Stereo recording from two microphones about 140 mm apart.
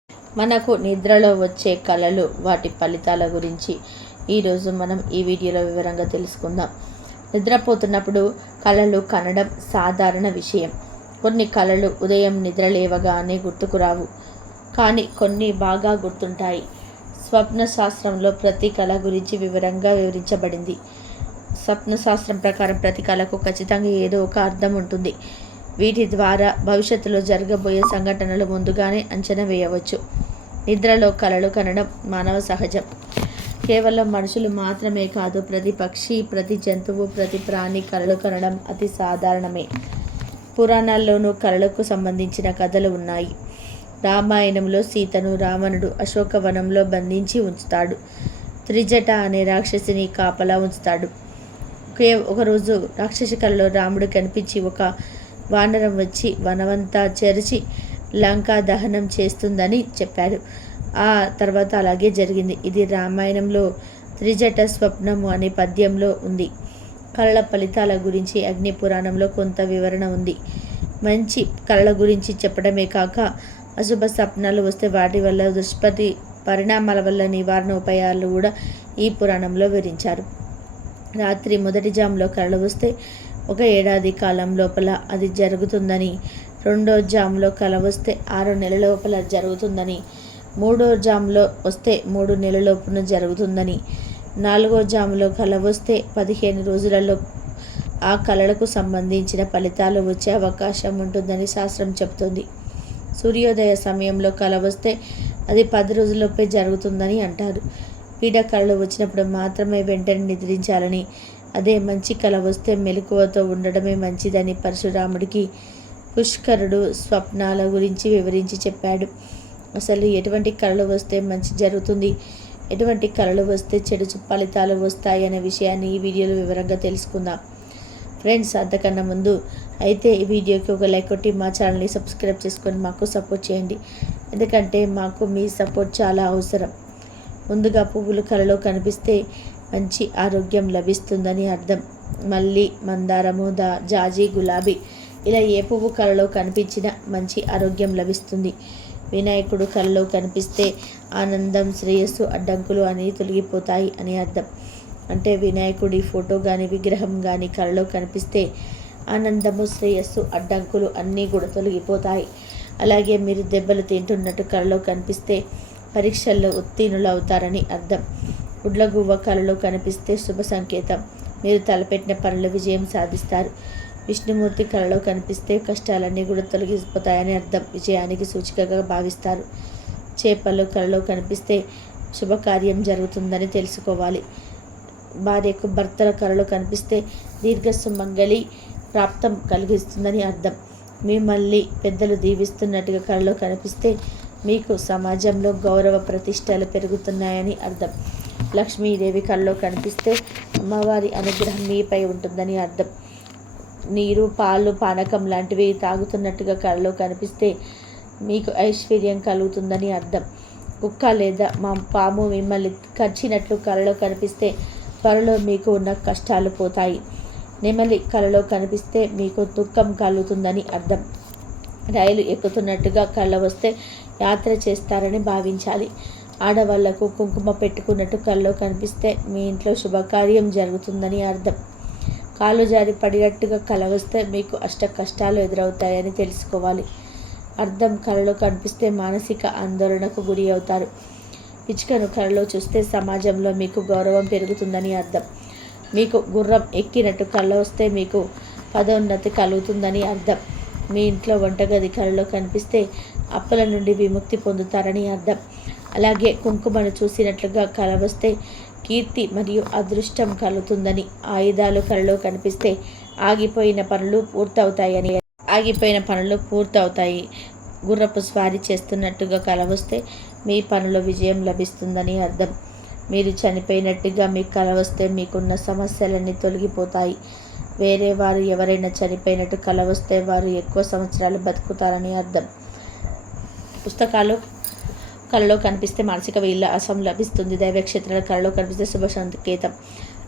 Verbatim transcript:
మనకు నిద్రలో వచ్చే కలలు, వాటి ఫలితాల గురించి ఈరోజు మనం ఈ వీడియోలో వివరంగా తెలుసుకుందాం. నిద్రపోతున్నప్పుడు కలలు కనడం సాధారణ విషయం. కొన్ని కలలు ఉదయం నిద్ర లేవగానే గుర్తుకు రావు, కానీ కొన్ని బాగా గుర్తుంటాయి. స్వప్న శాస్త్రంలో ప్రతి కళ గురించి వివరంగా వివరించబడింది. స్వప్న శాస్త్రం ప్రకారం ప్రతి కళకు ఖచ్చితంగా ఏదో ఒక అర్థం ఉంటుంది. వీటి ద్వారా భవిష్యత్తులో జరగబోయే సంఘటనలు ముందుగానే అంచనా వేయవచ్చు. నిద్రలో కలలు కనడం మానవ సహజం. కేవలం మనుషులు మాత్రమే కాదు, ప్రతి పక్షి, ప్రతి జంతువు, ప్రతి ప్రాణి కలలు కనడం అతి సాధారణమే. పురాణాల్లోనూ కలలకు సంబంధించిన కథలు ఉన్నాయి. రామాయణంలో సీతను రావణుడు అశోకవనంలో బంధించి ఉంచుతాడు. త్రిజట అనే రాక్షసిని కాపలా ఉంచుతాడు. ఒకే ఒకరోజు రాక్షసి కలలో రాముడు కనిపించి ఒక వానరం వచ్చి వనమంతా చెరిచి లంకా దహనం చేస్తుందని చెప్పాడు. ఆ తర్వాత అలాగే జరిగింది. ఇది రామాయణంలో త్రిజట స్వప్నము అనే పద్యంలో ఉంది. కళల ఫలితాల గురించి అగ్ని పురాణంలో కొంత వివరణ ఉంది. మంచి కళల గురించి చెప్పడమే కాక అశుభ స్వప్నాలు వస్తే వాటి వల్ల దుష్పరి పరిణామాల వల్ల నివారణ ఉపాయాలు కూడా ఈ పురాణంలో వివరించారు. రాత్రి మొదటి జాములో కళలు వస్తే ఒక ఏడాది కాలం లోపల అది జరుగుతుందని, రెండో జాములో కళ వస్తే ఆరు నెలల లోపల జరుగుతుందని, మూడో జాములో వస్తే మూడు నెలల లోపున జరుగుతుందని, నాలుగో జాములో కళ వస్తే పదిహేను రోజులలో ఆ కళలకు సంబంధించిన ఫలితాలు వచ్చే అవకాశం ఉంటుందని శాస్త్రం చెబుతుంది. సూర్యోదయ సమయంలో కళ వస్తే అది పది రోజుల్లోపే జరుగుతుందని అంటారు. పీడ కళలు వచ్చినప్పుడు మాత్రమే వెంటనే నిద్రించాలని, అదే మంచి కళ వస్తే మెలకువతో ఉండడమే మంచిదని పరశురాముడికి పుష్కరుడు స్వప్నాల గురించి వివరించి చెప్పాడు. అసలు ఎటువంటి కళలు వస్తే మంచి జరుగుతుంది, ఎటువంటి కళలు వస్తే చెడు ఫలితాలు వస్తాయి అనే విషయాన్ని ఈ వీడియోలో వివరంగా తెలుసుకుందాం. ఫ్రెండ్స్, అంతకన్నా ముందు అయితే ఈ వీడియోకి ఒక లైక్ కొట్టి మా ఛానల్ని సబ్స్క్రైబ్ చేసుకొని మాకు సపోర్ట్ చేయండి. ఎందుకంటే మాకు మీ సపోర్ట్ చాలా అవసరం. ముందుగా పువ్వులు కళలో కనిపిస్తే మంచి ఆరోగ్యం లభిస్తుందని అర్థం. మల్లి, మందారము, దా జాజి, గులాబీ ఇలా ఏ పువ్వు కళలో కనిపించినా మంచి ఆరోగ్యం లభిస్తుంది. వినాయకుడు కళలో కనిపిస్తే ఆనందం, శ్రేయస్సు, అడ్డంకులు అనేవి తొలగిపోతాయి అని అర్థం. అంటే వినాయకుడి ఫోటో కానీ విగ్రహం కానీ కళలో కనిపిస్తే ఆనందము, శ్రేయస్సు, అడ్డంకులు అన్నీ కూడా తొలగిపోతాయి. అలాగే మీరు దెబ్బలు తింటున్నట్టు కళలో కనిపిస్తే పరీక్షల్లో ఉత్తీర్ణులు అవుతారని అర్థం. గుడ్లగువ్వ కళలో కనిపిస్తే శుభ సంకేతం. మీరు తలపెట్టిన పనుల విజయం సాధిస్తారు. విష్ణుమూర్తి కళలో కనిపిస్తే కష్టాలన్నీ కూడా తొలగిపోతాయని అర్థం. విజయానికి సూచికగా భావిస్తారు. చేపలు కళలో కనిపిస్తే శుభకార్యం జరుగుతుందని తెలుసుకోవాలి. భార్యకు భర్తల కళలో కనిపిస్తే దీర్ఘ సుమంగళి ప్రాప్తం కలిగిస్తుందని అర్థం. మిమ్మల్ని పెద్దలు దీవిస్తున్నట్టుగా కళలో కనిపిస్తే మీకు సమాజంలో గౌరవ ప్రతిష్టలు పెరుగుతున్నాయని అర్థం. లక్ష్మీదేవి కళలో కనిపిస్తే అమ్మవారి అనుగ్రహం మీపై ఉంటుందని అర్థం. నీరు, పాలు, పానకం లాంటివి తాగుతున్నట్టుగా కళలో కనిపిస్తే మీకు ఐశ్వర్యం కలుగుతుందని అర్థం. కుక్క లేదా మా పాము మిమ్మల్ని కరిచినట్లు కళలో కనిపిస్తే త్వరలో మీకు ఉన్న కష్టాలు పోతాయి. నెమలి కళలో కనిపిస్తే మీకు దుఃఖం కలుగుతుందని అర్థం. రైలు ఎక్కుతున్నట్టుగా కళ వస్తే యాత్ర చేస్తారని భావించాలి. ఆడవాళ్లకు కుంకుమ పెట్టుకున్నట్టు కళలో కనిపిస్తే మీ ఇంట్లో శుభకార్యం జరుగుతుందని అర్థం. కాలు జారి పడినట్టుగా కళ వస్తే మీకు అష్ట కష్టాలు ఎదురవుతాయని తెలుసుకోవాలి. అర్థం కళలో కనిపిస్తే మానసిక ఆందోళనకు గురి అవుతారు. పిచ్చుకను కళలో చూస్తే సమాజంలో మీకు గౌరవం పెరుగుతుందని అర్థం. మీకు గుర్రం ఎక్కినట్టు కళ వస్తే మీకు పదోన్నతి కలుగుతుందని అర్థం. మీ ఇంట్లో వంటగది కళలో కనిపిస్తే అప్పుల నుండి విముక్తి పొందుతారని అర్థం. అలాగే కుంకుమను చూసినట్లుగా కళ వస్తే కీర్తి మరియు అదృష్టం కలుగుతుందని. ఆయుధాలు కళలో కనిపిస్తే ఆగిపోయిన పనులు పూర్తవుతాయని ఆగిపోయిన పనులు పూర్తవుతాయి. గుర్రపు స్వారీ చేస్తున్నట్టుగా కళ వస్తే మీ పనిలో విజయం లభిస్తుందని అర్థం. మీరు చనిపోయినట్టుగా మీకు కళ వస్తే మీకున్న సమస్యలన్నీ తొలగిపోతాయి. వేరే వారు ఎవరైనా చనిపోయినట్టు కళ వస్తే వారు ఎక్కువ సంవత్సరాలు బతుకుతారని అర్థం. పుస్తకాలు కళలో కనిపిస్తే మానసిక ఉల్లాసం లభిస్తుంది. దైవక్షేత్రాల కళలో కనిపిస్తే శుభ సంకేతం.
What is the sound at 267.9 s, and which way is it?
A woman's voice, 40° right (ahead or behind).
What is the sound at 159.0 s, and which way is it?
Speech, 25° right (ahead or behind).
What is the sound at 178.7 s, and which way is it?
A woman's voice, 25° right (ahead or behind).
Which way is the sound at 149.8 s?
20° right (ahead or behind).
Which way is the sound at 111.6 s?
20° right (ahead or behind).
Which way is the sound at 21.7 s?
45° right (ahead or behind).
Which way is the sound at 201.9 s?
45° right (ahead or behind).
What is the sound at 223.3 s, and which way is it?
A woman's voice, 40° right (ahead or behind).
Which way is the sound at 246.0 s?
40° right (ahead or behind).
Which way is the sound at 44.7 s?
20° right (ahead or behind).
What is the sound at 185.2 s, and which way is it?
A woman's voice, 30° right (ahead or behind).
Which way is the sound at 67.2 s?
20° right (ahead or behind).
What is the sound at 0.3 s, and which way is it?
A woman's voice, 45° right (ahead or behind).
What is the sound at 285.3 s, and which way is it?
A woman's voice, 40° right (ahead or behind).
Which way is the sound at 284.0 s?
50° right (ahead or behind).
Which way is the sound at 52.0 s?
20° right (ahead or behind).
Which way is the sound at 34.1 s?
45° right (ahead or behind).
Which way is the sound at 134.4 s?
25° right (ahead or behind).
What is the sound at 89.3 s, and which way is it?
A woman's voice, 35° right (ahead or behind).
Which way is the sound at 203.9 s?
40° right (ahead or behind).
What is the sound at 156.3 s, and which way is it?
Speech, 25° right (ahead or behind).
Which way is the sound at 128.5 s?
25° right (ahead or behind).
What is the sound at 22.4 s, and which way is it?
A woman's voice, 50° right (ahead or behind).